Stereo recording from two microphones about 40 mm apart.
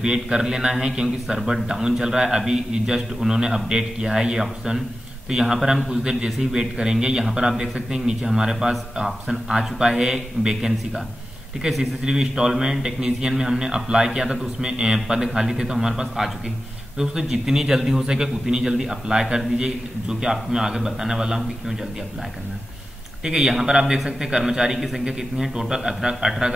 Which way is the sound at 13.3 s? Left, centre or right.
Centre.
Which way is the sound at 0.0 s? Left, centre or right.
Centre.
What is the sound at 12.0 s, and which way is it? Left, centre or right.
A man's voice, centre.